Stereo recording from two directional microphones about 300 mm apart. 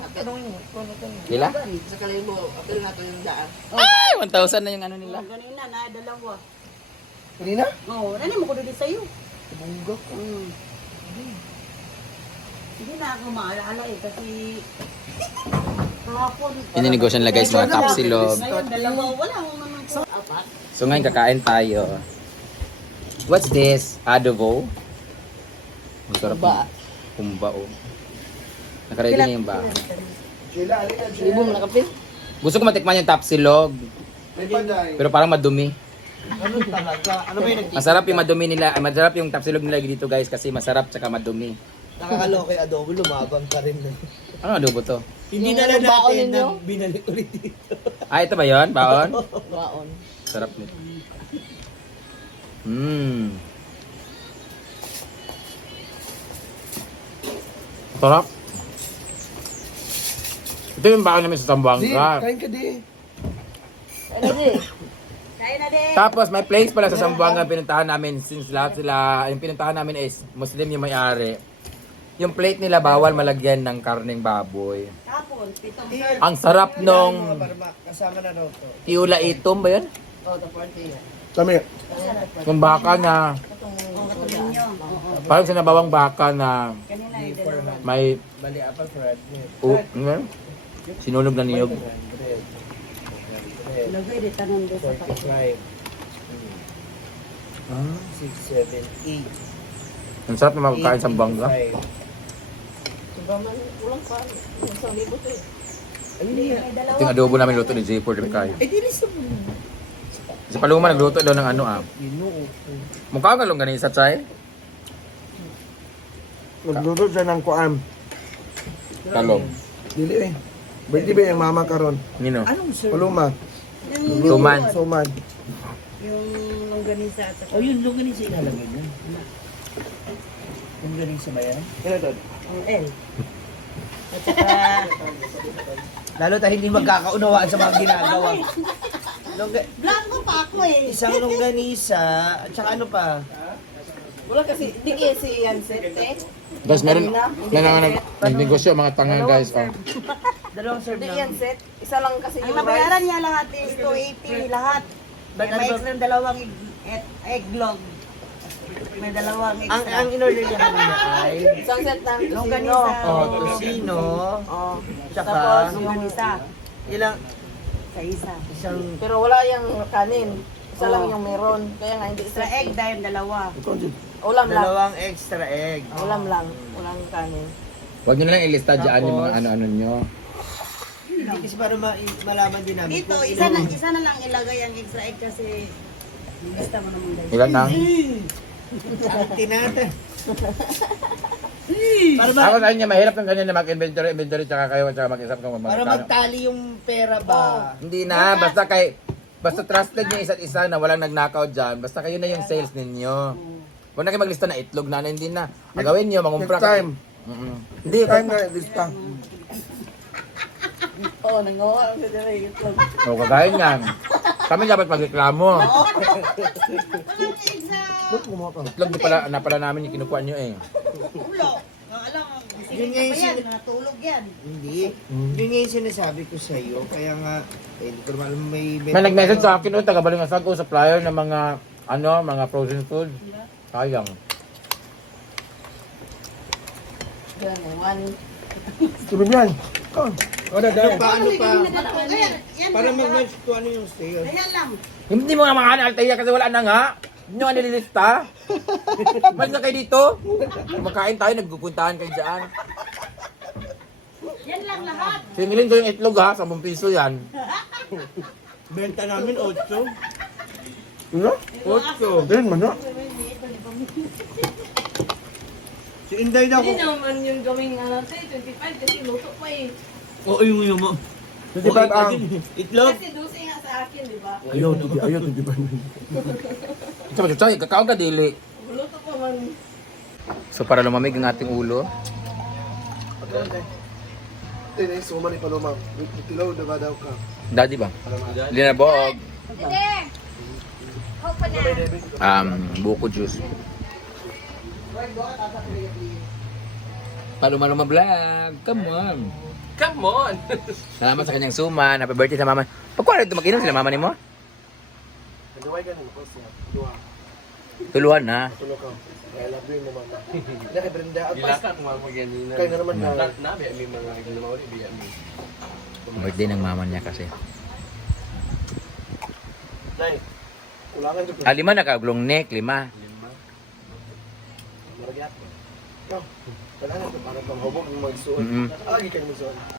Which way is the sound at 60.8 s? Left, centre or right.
Centre.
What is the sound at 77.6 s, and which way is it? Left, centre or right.
Speech, left.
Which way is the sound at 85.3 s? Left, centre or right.
Centre.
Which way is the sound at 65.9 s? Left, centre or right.
Centre.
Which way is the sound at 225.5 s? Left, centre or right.
Left.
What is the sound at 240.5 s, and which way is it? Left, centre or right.
Speech, centre.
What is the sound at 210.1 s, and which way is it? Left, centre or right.
Chicken, left.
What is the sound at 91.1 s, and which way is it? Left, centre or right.
Speech, centre.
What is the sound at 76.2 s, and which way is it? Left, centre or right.
Speech, centre.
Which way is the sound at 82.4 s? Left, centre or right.
Centre.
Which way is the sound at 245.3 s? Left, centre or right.
Centre.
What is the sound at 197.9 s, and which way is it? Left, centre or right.
A man's voice, centre.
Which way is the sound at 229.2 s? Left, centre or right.
Centre.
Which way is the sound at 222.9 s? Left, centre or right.
Left.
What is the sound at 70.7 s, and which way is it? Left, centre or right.
Speech, centre.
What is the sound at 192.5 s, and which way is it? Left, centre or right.
A man's voice, centre.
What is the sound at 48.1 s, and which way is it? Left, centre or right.
Speech, centre.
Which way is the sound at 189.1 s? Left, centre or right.
Left.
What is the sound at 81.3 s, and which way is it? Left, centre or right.
A man's voice, centre.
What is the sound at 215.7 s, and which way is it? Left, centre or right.
Speech, left.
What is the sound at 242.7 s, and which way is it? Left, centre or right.
Speech, left.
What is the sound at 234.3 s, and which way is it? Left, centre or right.
Typing, centre.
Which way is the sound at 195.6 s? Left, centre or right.
Left.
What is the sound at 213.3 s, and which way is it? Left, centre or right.
A man's voice, centre.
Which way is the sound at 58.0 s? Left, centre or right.
Centre.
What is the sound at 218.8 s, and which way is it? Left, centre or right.
Speech, centre.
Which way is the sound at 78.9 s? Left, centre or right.
Centre.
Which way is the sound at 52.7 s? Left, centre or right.
Centre.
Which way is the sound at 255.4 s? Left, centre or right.
Centre.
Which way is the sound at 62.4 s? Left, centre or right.
Centre.